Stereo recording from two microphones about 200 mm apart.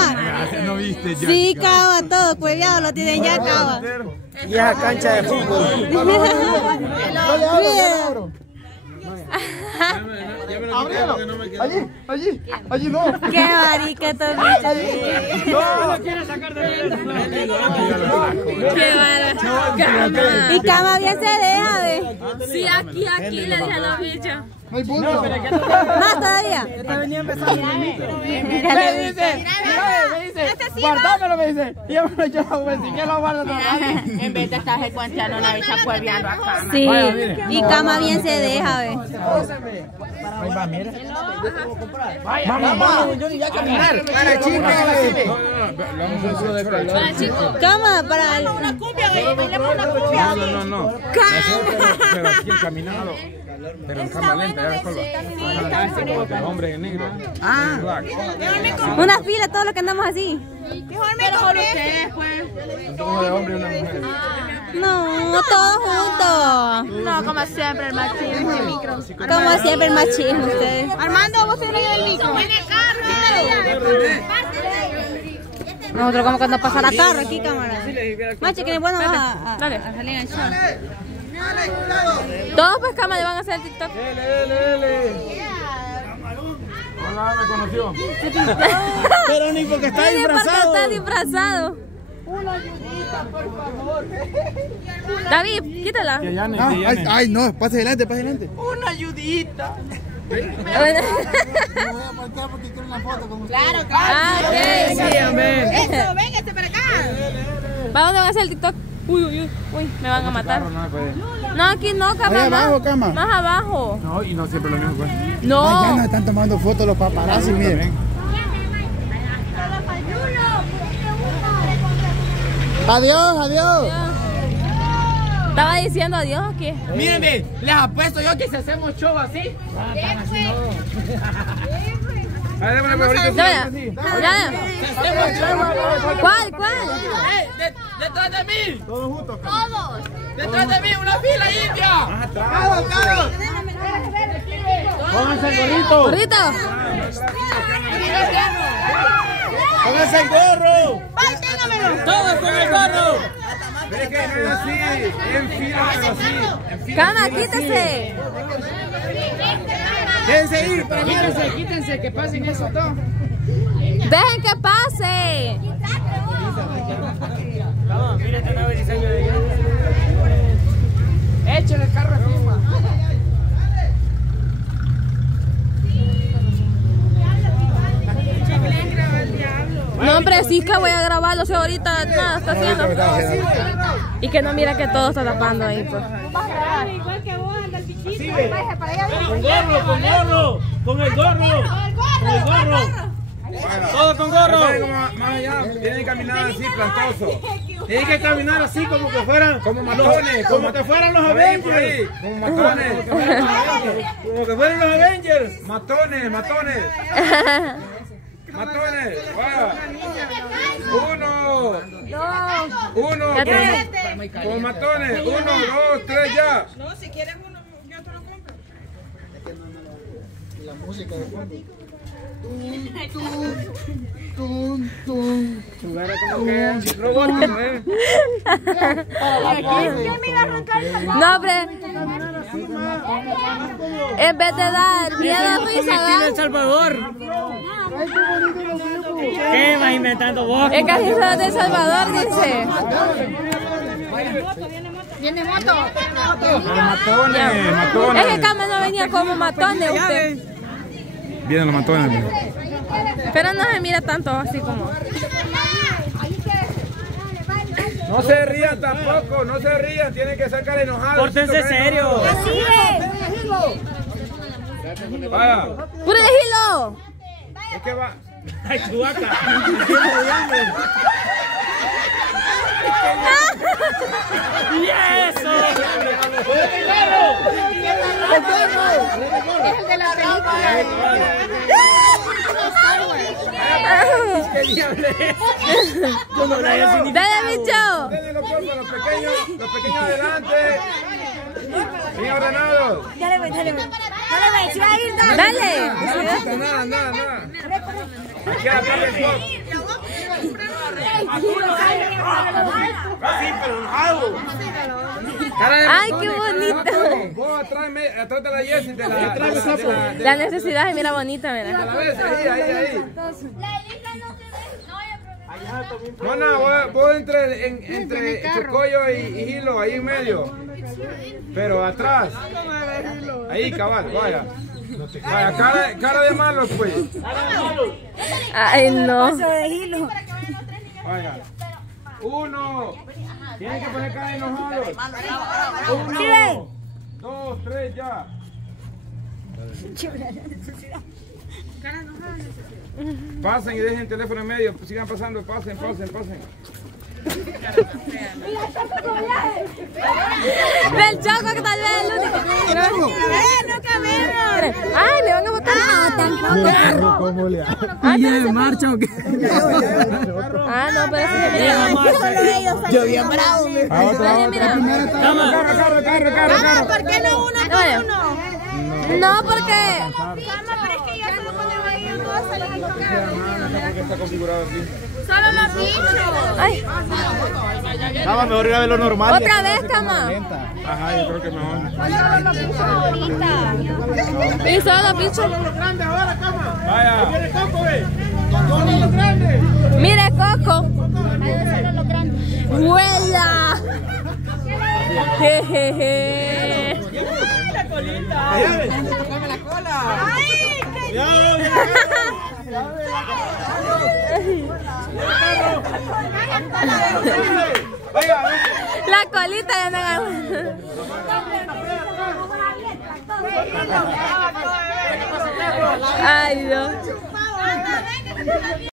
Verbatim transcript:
Gracias, no viste ya. Sí, cava, todo, cueveado lo tienen ya, cava. Y esa cancha de fútbol. Allí, allí, allí no. Qué marica todo. No, no quiere sacar de él. Qué bala. Y cama bien se deja, ve. Sí, aquí, aquí le dije a los bichos. No hay punto. Más todavía. Esta venía empezando. Me dice, me dice, guardámelo, me dice. Y yo me lo llevo, me dice, que lo guardo todo. En vez de estar secuenciando la bicha cueveando acá. Sí, y cama bien se deja, ve. Ahí va, mira. Vamos, vamos, Johnny, ya caminar. Para chicos, cama, para una cumbia, bailemos una cumbia. No, no, no. Pero aquí caminando. Pero en cama lenta, ya ves con los hombres en negro. Ah, una fila, todos los que andamos así. Mejor me compré. Un poco de hombre y una mujer. No, todos juntos. No, como siempre el machismo. Como siempre el machismo, ustedes. Armando, vos tenés el micro. Nosotros como cuando pasa la carro aquí, cámara. Macho, que es bueno a salir en el show. Todos pues cámara van a hacer el TikTok. L, L, L. Hola, me conoció. Pero ni porque está disfrazado. Porque está disfrazado. Una ayudita, por favor. David, quítala. No, ay, ay, no, pase adelante, pase adelante. Una ayudita. Me voy a marcar porque quiero una foto con usted. Claro, claro. Ah, ok, sí, amén. Eso, véngase para acá. ¿Para dónde van a hacer el TikTok? Uy, uy, uy, uy, me van a matar. No, aquí no, cama. Más abajo, cama. Más abajo. No, y no siempre lo mismo, pues. No. Allá nos están tomando fotos los paparazzi, miren. Adiós, adiós. ¿Estaba diciendo adiós o qué? Mírenme, les apuesto yo que si hacemos show así. ¿Cuál, cuál? ¡Detrás de mí! Todos juntos. Todos. ¡Detrás de mí, una fila india! ¡Todos, todos! ¡Pónganse el gorrito! ¡Gorrito! ¡Pónganse el gorro! ¡Todos con el gorro! Es que no es así, en fila, así. ¡Cama, quítese! Quédense ir, pero quítense, quítense, que pasen eso todo. ¡Dejen que pase! Vamos, mira este nuevo diseño de ella. Échale el carro encima. No, hombre, sí que voy a grabarlo, si ahorita nada está haciendo. Y que no mira que todo está tapando ahí, pues. Igual que vos, anda el bichito. Con gorro, con gorro, con el gorro, con el gorro. Todo con gorro. Más allá, tienen que caminar así, plantoso. Tienen que caminar así como que fueran como matones, como que fueran los Avengers. Como matones. Como que fueran los Avengers. Matones, matones. Matones, vaya. Uno, dos, uno, como, como matones. Uno, dos, tres, ya. No, si quieres uno. Yo te lo compro. Es que no me lo... Y la música de fondo. Tum, tum, tum, tum. Como que es robótico, ¿eh? No, hombre. En vez de dar miedo, risa, da. El Salvador. ¿Qué vas inventando vos? Es casi solo de El Salvador, dice. Viene moto. Matones, matones. Es que Carmen no venía como matones usted. Vienen los matones. Pero no se mira tanto así como. No se rían tampoco, no se rían, tienen que sacar enojados. Pórtense serio. Así es. Vaya. ¡Puro de hilo! Es que va. ¡Ay, Chubaca! ¡Y eso! ¡Es el carro! Es el de la película. ¿Qué diablo es? ¡Dale, bicho! Denle los cuerpos, los pequeños, los pequeños adelante. Bien ordenados. Dale, dale, dale. Dale, se va a ir, dale. Dale. Nada, nada, nada. Aquí atrás el top. Sí, pero enojado. Ay, qué bonito. Vos atrás, atrás de la Jessie, de la, de la, de la, la necesidad es mira bonita, mira. A la vez, ahí, ahí, ahí. Mona, vos, vos entre, en, entre Chocoyo y, y Hilo, ahí en medio. Pero atrás. Ahí, cabal, vaya. Vaya, cara, cara de malos, pues. Ay, no. Vaya. Uno. Tienen que poner cara de enojados. Uno. Dos, tres, ya. Pasen y dejen el teléfono en medio. Sigan pasando, pasen, pasen, pasen. Del Choco que tal vez es el único. No cabemos. Ay, me van a botar. Ah, tampoco. ¿Cómo le hago? ¿Y en marcha o qué? Ah, no, pero es que yo bien bravo. Carro, carro, carro, carro, carro. ¿Por qué no uno con uno? No, porque. Pero es que ya solo cuando ellos dos salen a tocar. Está configurado así. Solo los bichos. Ay. Cama, mejor ir a ver lo normal. Otra vez, Cama. Ajá, yo creo que mejor. Solo los bichos ahorita. Y solo los bichos. Los grandes ahora, Cama. Vaya. Viene Coco, ve. Solo los grandes. Mire, Coco. Solo los grandes. ¡Huela! Jejeje. La colita. Dame la cola. ¡Ay! ¡Cuidado! La colita ya no agarra. Ay, Dios.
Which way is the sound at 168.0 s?
40° right (ahead or behind).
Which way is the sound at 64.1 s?
20° left (ahead or behind).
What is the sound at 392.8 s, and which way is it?
Speech, 25° left (ahead or behind).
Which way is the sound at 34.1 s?
35° left (ahead or behind).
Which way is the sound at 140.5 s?
65° left (ahead or behind).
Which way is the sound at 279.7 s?
65° left (ahead or behind).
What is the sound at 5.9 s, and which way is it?
Speech, 25° left (ahead or behind).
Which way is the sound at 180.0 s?
30° left (ahead or behind).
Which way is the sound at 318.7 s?
60° right (ahead or behind).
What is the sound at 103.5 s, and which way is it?
Speech, 25° right (ahead or behind).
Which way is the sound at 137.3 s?
65° left (ahead or behind).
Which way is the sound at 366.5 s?
60° right (ahead or behind).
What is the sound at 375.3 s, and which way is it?
Speech, 70° left (ahead or behind).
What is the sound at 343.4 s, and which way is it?
Speech, 60° right (ahead or behind).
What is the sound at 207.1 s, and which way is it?
Speech, 5° left (ahead or behind).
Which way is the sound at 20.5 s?
15° left (ahead or behind).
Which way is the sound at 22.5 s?
55° left (ahead or behind).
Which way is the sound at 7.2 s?
10° left (ahead or behind).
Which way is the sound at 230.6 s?
15° left (ahead or behind).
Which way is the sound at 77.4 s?
35° left (ahead or behind).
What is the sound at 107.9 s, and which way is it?
Speech, 25° left (ahead or behind).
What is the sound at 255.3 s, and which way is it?
Children playing, 50° left (ahead or behind).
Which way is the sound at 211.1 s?
55° right (ahead or behind).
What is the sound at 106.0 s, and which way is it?
Speech, 35° right (ahead or behind).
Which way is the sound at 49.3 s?
15° right (ahead or behind).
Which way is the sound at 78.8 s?
20° right (ahead or behind).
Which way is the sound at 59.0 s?
10° left (ahead or behind).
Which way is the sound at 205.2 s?
60° right (ahead or behind).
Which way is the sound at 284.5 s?
60° right (ahead or behind).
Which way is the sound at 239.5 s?
45° right (ahead or behind).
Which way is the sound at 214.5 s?
60° right (ahead or behind).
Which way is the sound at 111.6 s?
Centre (ahead or behind).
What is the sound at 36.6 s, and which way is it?
A woman's voice, 10° left (ahead or behind).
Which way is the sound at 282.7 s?
30° right (ahead or behind).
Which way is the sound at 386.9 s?
35° right (ahead or behind).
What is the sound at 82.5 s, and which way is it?
A woman's voice, 10° left (ahead or behind).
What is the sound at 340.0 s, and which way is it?
A man's voice, 50° right (ahead or behind).